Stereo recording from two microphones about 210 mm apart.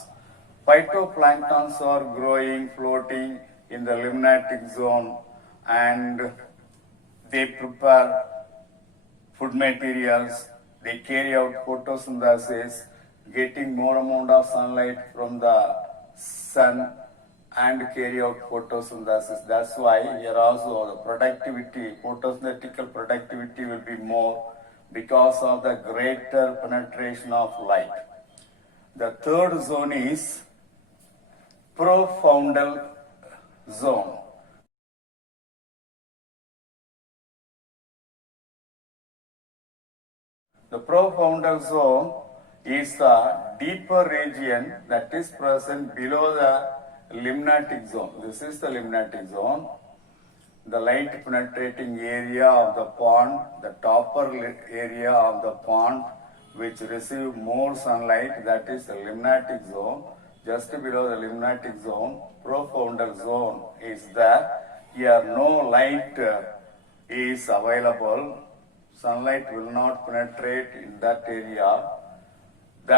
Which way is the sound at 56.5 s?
40° left (ahead or behind).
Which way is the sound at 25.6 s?
45° left (ahead or behind).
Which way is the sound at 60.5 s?
45° left (ahead or behind).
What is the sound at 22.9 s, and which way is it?
A man's voice, 50° left (ahead or behind).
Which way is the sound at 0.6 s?
50° left (ahead or behind).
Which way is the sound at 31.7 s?
45° left (ahead or behind).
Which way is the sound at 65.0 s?
50° left (ahead or behind).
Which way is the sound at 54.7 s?
50° left (ahead or behind).